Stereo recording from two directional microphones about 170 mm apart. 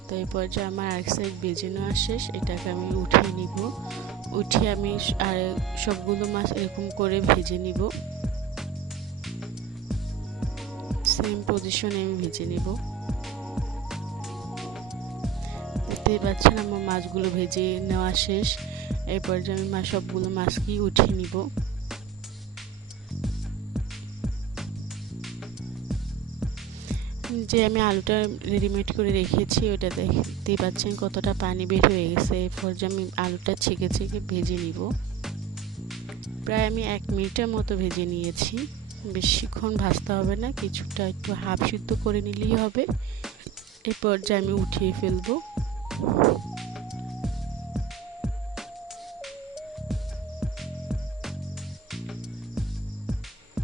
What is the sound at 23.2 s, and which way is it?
Music, centre (ahead or behind).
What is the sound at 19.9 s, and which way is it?
Speech, 65° right (ahead or behind).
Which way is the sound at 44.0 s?
65° right (ahead or behind).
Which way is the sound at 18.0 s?
60° right (ahead or behind).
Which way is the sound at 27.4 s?
65° right (ahead or behind).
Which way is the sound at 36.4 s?
65° right (ahead or behind).